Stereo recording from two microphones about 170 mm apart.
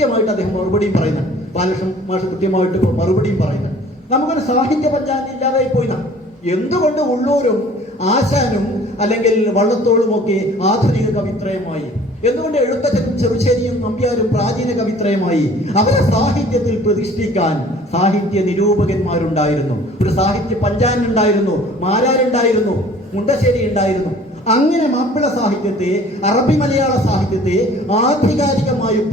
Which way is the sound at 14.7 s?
40° left (ahead or behind).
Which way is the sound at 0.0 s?
40° left (ahead or behind).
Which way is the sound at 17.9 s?
40° left (ahead or behind).